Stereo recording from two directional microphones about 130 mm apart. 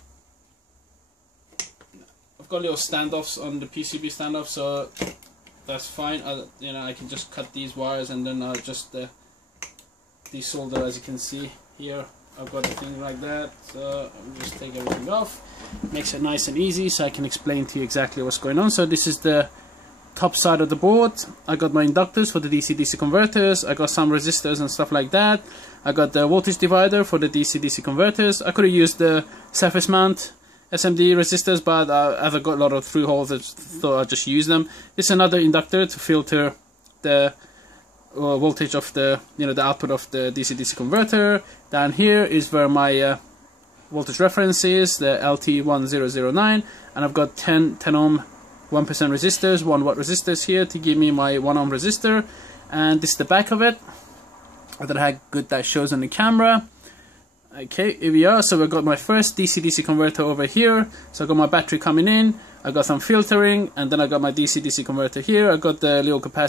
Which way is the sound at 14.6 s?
35° right (ahead or behind).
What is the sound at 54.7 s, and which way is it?
Speech, 20° right (ahead or behind).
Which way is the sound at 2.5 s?
45° right (ahead or behind).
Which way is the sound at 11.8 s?
35° right (ahead or behind).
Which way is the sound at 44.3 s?
25° right (ahead or behind).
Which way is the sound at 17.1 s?
30° right (ahead or behind).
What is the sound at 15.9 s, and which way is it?
Speech, 65° right (ahead or behind).